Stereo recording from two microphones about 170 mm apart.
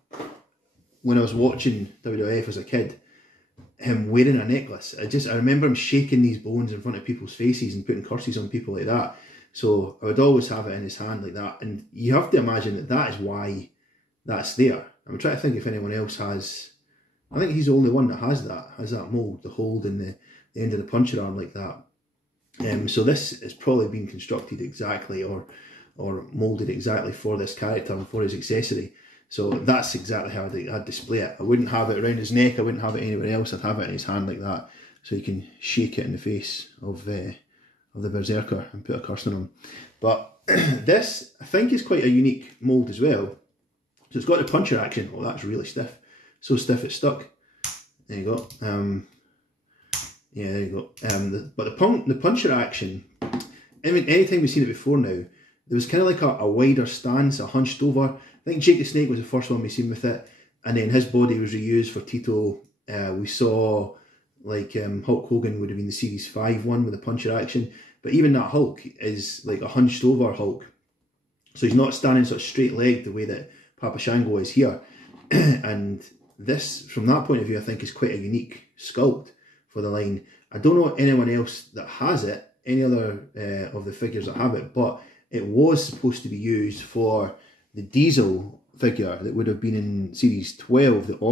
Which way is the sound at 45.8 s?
50° left (ahead or behind).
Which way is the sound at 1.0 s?
50° left (ahead or behind).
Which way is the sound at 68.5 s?
50° left (ahead or behind).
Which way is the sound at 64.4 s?
50° left (ahead or behind).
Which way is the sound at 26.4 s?
50° left (ahead or behind).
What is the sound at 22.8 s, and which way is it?
Speech, 50° left (ahead or behind).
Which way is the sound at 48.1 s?
50° left (ahead or behind).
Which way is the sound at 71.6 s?
50° left (ahead or behind).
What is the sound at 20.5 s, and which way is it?
Speech, 50° left (ahead or behind).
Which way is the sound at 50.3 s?
50° left (ahead or behind).